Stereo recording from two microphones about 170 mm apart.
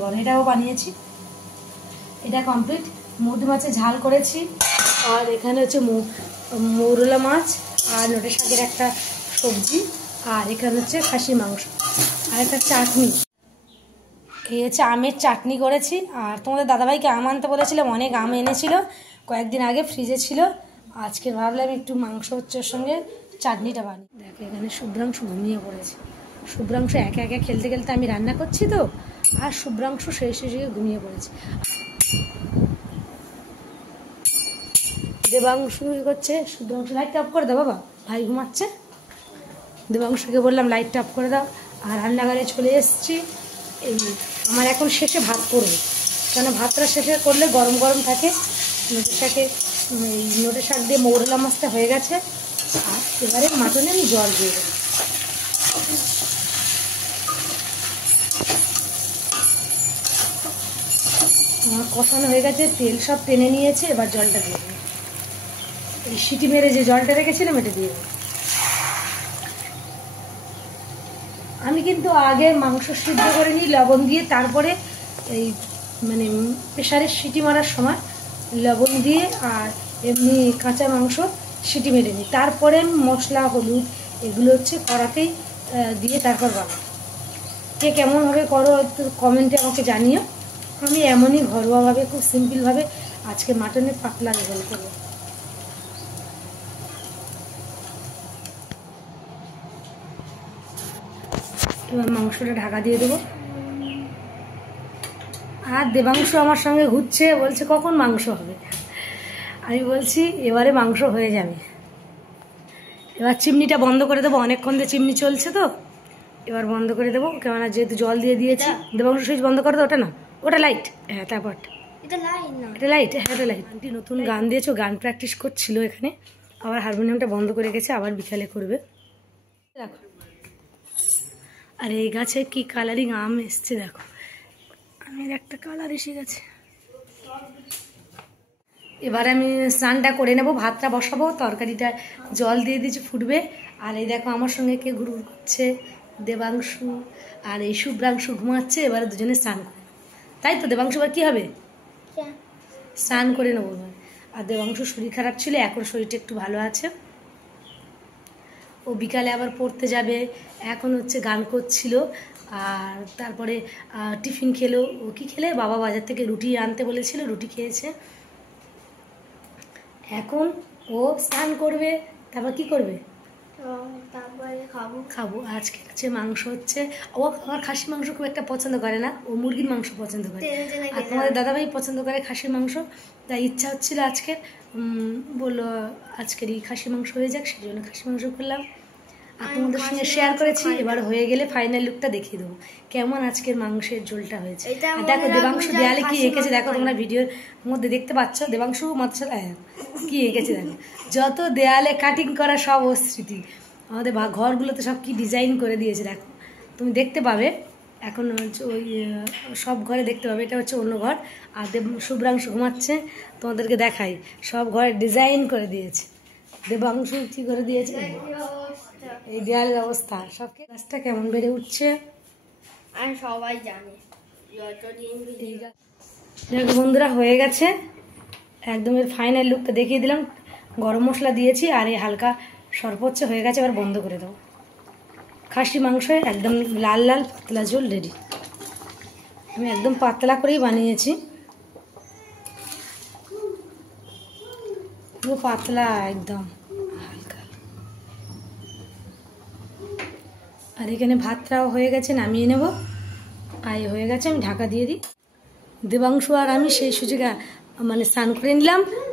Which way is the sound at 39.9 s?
Centre (ahead or behind).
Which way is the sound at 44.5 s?
Centre (ahead or behind).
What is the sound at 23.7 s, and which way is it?
A woman's voice, centre (ahead or behind).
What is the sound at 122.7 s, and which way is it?
A man's voice, 10° right (ahead or behind).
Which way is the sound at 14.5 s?
Centre (ahead or behind).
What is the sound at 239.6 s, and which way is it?
A woman's voice, centre (ahead or behind).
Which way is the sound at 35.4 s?
5° right (ahead or behind).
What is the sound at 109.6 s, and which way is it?
A woman's voice, 5° right (ahead or behind).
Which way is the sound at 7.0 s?
Centre (ahead or behind).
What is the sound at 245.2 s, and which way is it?
A woman's voice, 5° left (ahead or behind).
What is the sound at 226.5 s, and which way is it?
Speech, 5° left (ahead or behind).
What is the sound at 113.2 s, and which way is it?
A woman's voice, 10° right (ahead or behind).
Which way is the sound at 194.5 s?
15° right (ahead or behind).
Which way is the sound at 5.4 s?
5° right (ahead or behind).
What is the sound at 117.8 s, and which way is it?
A man's voice, 15° right (ahead or behind).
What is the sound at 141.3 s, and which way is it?
A woman's voice, 5° right (ahead or behind).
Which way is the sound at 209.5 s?
5° left (ahead or behind).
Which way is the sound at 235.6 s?
Centre (ahead or behind).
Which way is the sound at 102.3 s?
10° right (ahead or behind).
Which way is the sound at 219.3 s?
20° left (ahead or behind).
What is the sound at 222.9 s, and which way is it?
A woman's voice, 35° right (ahead or behind).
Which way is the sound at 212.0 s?
5° left (ahead or behind).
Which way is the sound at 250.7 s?
Centre (ahead or behind).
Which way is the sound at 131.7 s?
Centre (ahead or behind).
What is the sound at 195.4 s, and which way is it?
A woman's voice, centre (ahead or behind).